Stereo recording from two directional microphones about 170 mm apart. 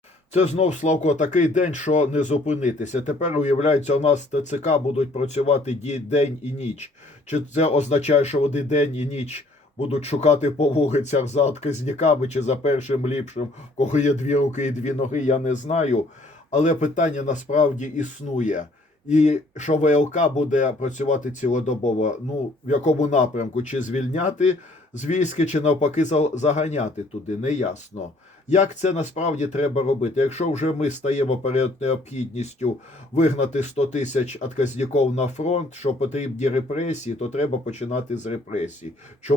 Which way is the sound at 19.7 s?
45° left (ahead or behind).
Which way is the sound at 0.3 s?
40° left (ahead or behind).